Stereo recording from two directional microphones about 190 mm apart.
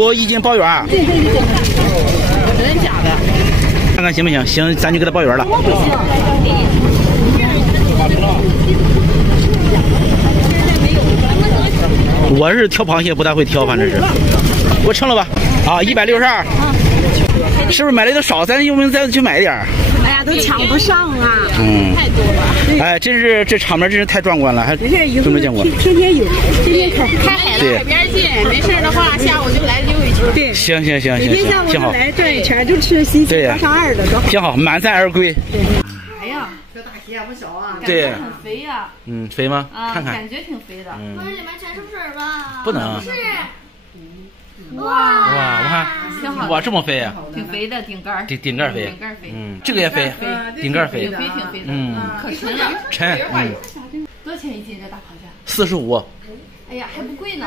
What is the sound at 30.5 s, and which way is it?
Speech, 5° right (ahead or behind).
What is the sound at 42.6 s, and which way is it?
Speech, 10° right (ahead or behind).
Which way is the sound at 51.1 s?
10° left (ahead or behind).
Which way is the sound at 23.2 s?
5° left (ahead or behind).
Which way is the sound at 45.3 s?
10° right (ahead or behind).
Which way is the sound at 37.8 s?
15° right (ahead or behind).